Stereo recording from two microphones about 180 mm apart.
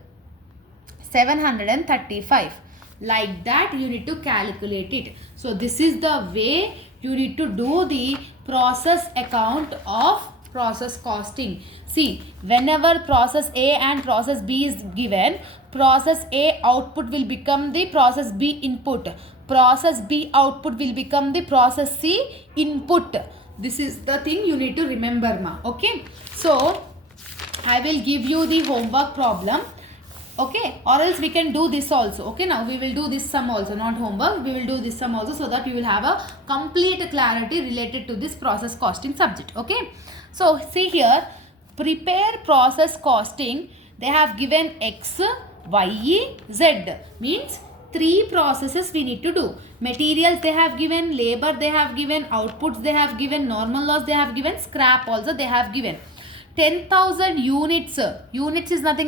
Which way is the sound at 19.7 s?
30° right (ahead or behind).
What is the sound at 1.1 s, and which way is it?
A woman's voice, 45° right (ahead or behind).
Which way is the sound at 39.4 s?
25° right (ahead or behind).